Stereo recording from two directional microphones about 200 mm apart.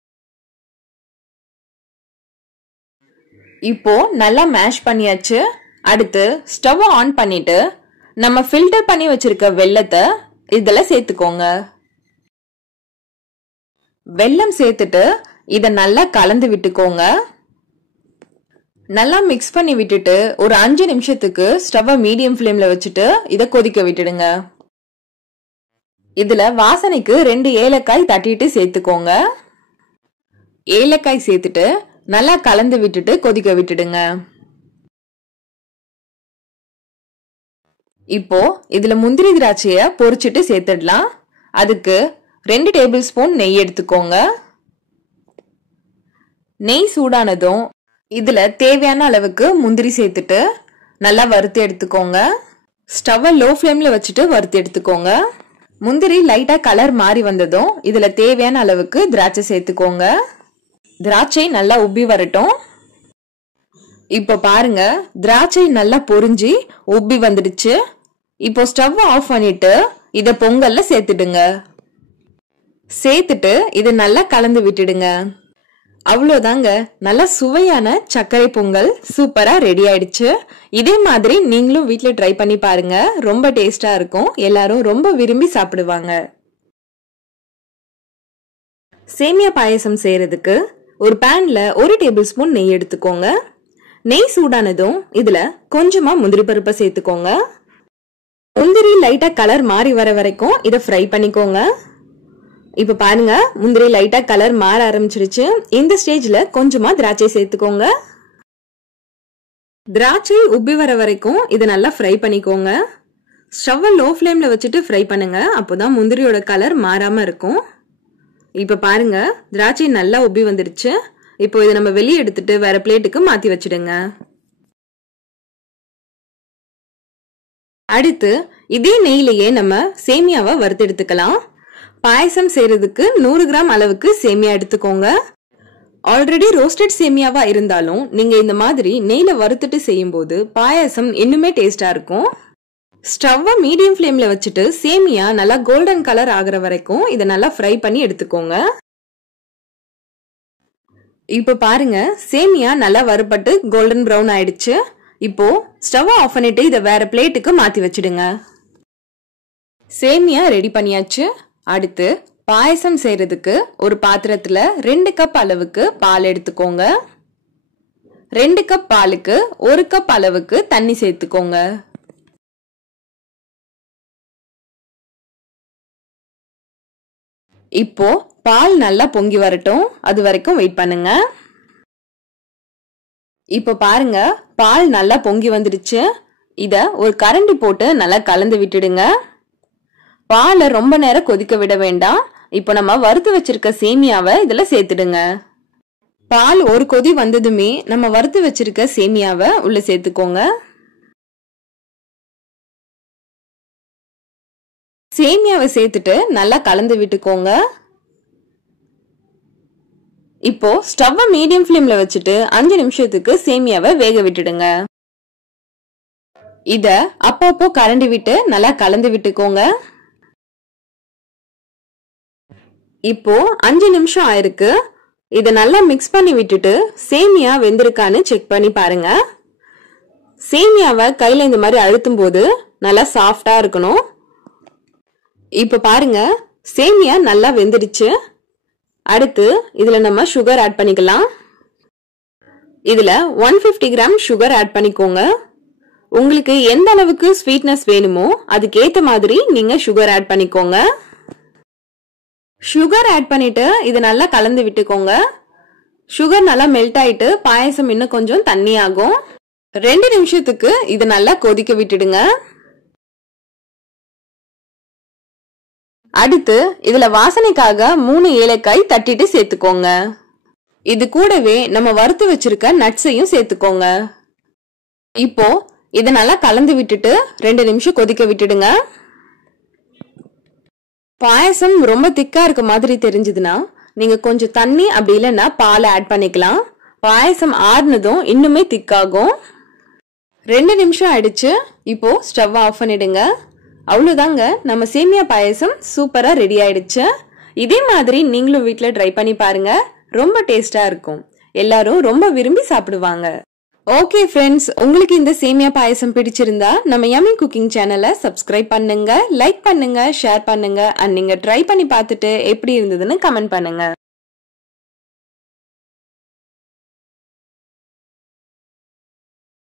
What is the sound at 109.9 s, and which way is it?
Speech, 45° left (ahead or behind).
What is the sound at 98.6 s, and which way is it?
A woman's voice, 35° left (ahead or behind).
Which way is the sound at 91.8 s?
40° left (ahead or behind).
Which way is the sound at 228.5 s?
35° left (ahead or behind).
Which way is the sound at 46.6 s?
25° left (ahead or behind).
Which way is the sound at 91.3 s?
35° left (ahead or behind).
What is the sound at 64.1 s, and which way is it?
A woman's voice, 50° left (ahead or behind).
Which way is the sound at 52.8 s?
50° left (ahead or behind).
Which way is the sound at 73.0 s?
45° left (ahead or behind).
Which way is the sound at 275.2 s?
45° left (ahead or behind).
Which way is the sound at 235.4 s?
40° left (ahead or behind).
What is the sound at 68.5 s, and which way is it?
Speech, 45° left (ahead or behind).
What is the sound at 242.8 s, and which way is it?
A woman's voice, 35° left (ahead or behind).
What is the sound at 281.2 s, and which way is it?
Speech, 40° left (ahead or behind).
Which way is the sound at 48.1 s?
40° left (ahead or behind).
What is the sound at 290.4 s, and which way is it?
Speech, 40° left (ahead or behind).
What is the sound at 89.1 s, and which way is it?
Speech, 35° left (ahead or behind).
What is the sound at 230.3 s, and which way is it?
A woman's voice, 30° left (ahead or behind).